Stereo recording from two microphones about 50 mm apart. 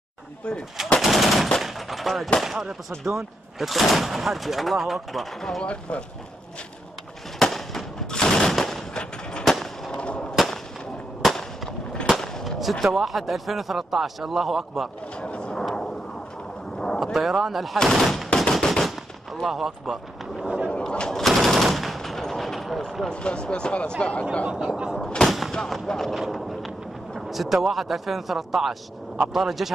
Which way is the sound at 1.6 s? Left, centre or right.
Centre.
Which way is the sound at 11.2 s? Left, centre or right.
Centre.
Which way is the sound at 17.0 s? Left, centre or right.
Centre.